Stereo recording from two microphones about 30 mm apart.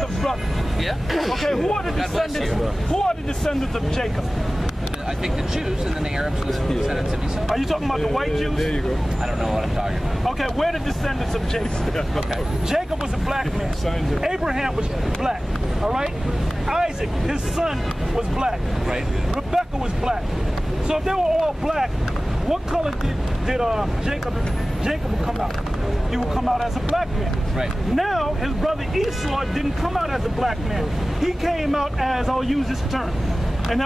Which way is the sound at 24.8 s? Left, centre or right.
Centre.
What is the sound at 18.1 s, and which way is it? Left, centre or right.
Speech, right.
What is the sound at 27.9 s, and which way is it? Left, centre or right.
Speech, centre.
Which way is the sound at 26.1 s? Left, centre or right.
Centre.